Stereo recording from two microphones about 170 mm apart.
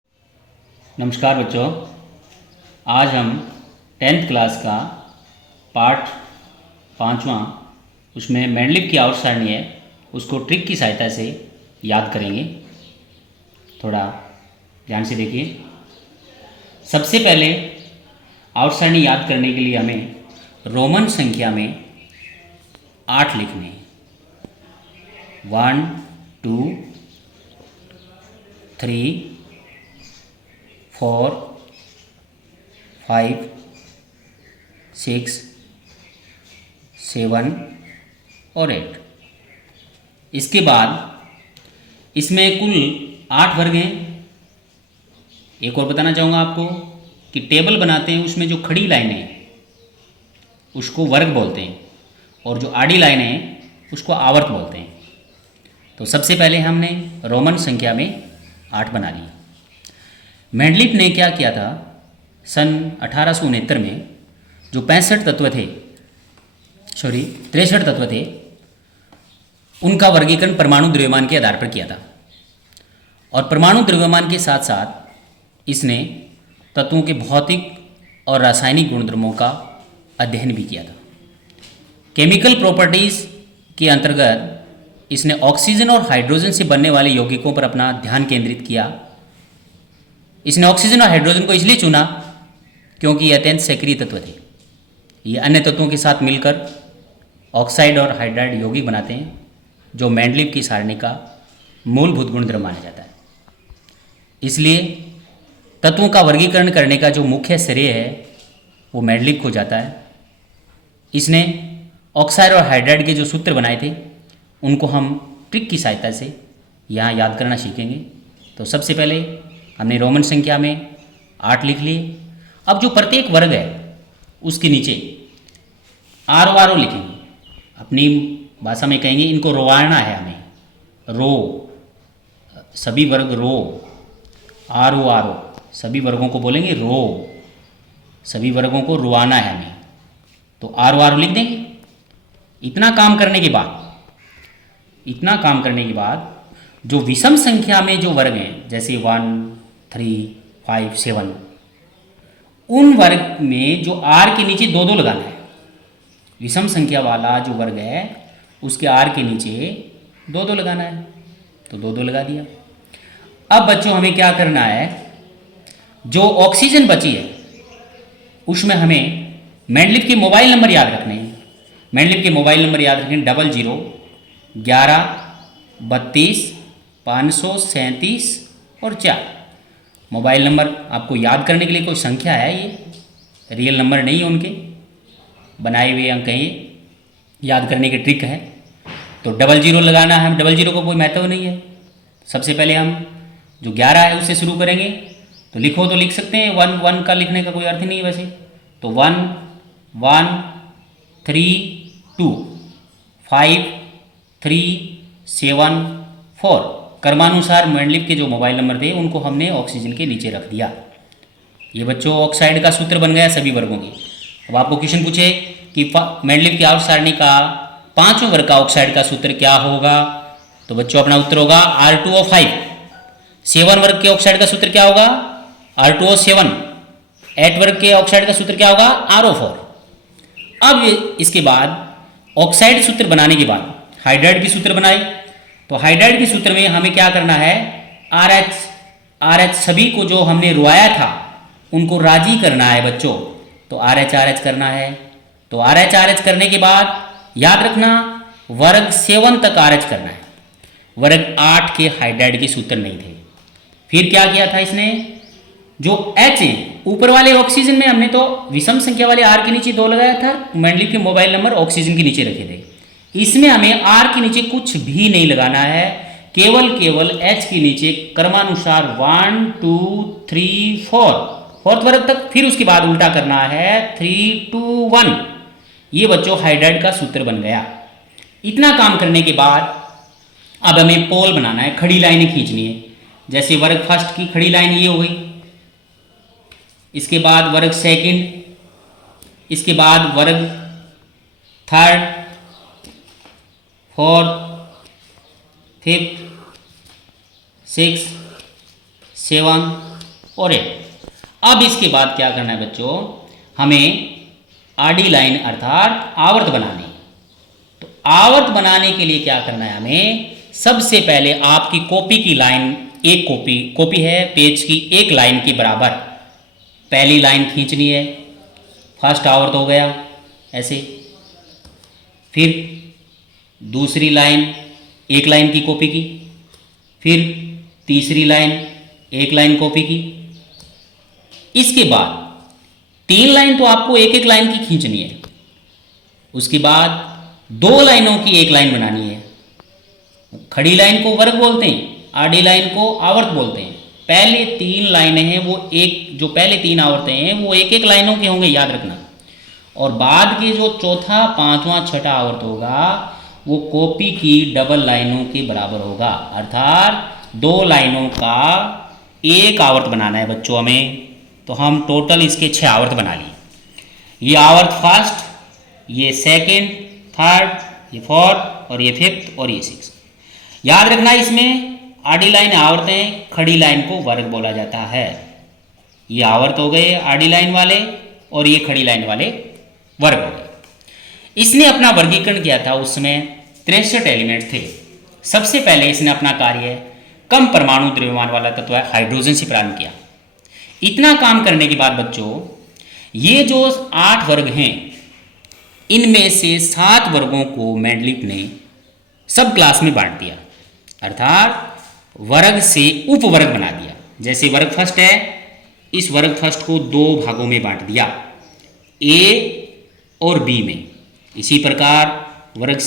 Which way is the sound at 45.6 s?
75° right (ahead or behind).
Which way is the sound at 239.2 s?
70° right (ahead or behind).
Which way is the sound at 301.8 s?
60° right (ahead or behind).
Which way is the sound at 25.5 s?
65° right (ahead or behind).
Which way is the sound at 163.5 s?
70° right (ahead or behind).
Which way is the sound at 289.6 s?
65° right (ahead or behind).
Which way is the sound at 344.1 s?
60° right (ahead or behind).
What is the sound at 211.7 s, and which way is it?
A man's voice, 90° right.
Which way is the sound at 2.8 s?
45° right (ahead or behind).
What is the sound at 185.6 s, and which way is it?
A man's voice, 70° right (ahead or behind).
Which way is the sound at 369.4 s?
55° right (ahead or behind).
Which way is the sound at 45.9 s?
80° right.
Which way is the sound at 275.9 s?
60° right (ahead or behind).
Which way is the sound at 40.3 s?
75° right (ahead or behind).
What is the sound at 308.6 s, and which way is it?
A man's voice, 60° right (ahead or behind).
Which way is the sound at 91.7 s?
65° right (ahead or behind).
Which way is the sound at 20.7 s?
70° right (ahead or behind).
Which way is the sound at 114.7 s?
60° right (ahead or behind).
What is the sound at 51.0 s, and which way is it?
Speech, 90° right.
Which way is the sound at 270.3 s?
60° right (ahead or behind).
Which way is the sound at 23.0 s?
70° right (ahead or behind).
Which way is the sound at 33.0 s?
70° right (ahead or behind).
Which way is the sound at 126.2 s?
55° right (ahead or behind).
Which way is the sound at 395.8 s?
70° right (ahead or behind).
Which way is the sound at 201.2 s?
80° right.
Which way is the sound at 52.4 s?
80° right.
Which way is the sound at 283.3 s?
60° right (ahead or behind).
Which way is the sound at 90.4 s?
60° right (ahead or behind).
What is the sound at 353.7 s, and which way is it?
Speech, 65° right (ahead or behind).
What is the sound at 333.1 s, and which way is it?
A woman's voice, 60° right (ahead or behind).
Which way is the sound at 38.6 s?
70° right (ahead or behind).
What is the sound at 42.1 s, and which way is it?
A man's voice, 75° right (ahead or behind).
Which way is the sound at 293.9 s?
60° right (ahead or behind).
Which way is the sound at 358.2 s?
50° right (ahead or behind).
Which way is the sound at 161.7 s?
70° right (ahead or behind).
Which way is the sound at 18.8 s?
50° right (ahead or behind).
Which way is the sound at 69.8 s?
70° right (ahead or behind).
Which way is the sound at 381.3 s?
55° right (ahead or behind).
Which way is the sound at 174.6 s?
65° right (ahead or behind).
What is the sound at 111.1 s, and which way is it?
A man's voice, 60° right (ahead or behind).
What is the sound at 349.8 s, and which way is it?
A man's voice, 55° right (ahead or behind).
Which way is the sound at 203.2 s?
75° right (ahead or behind).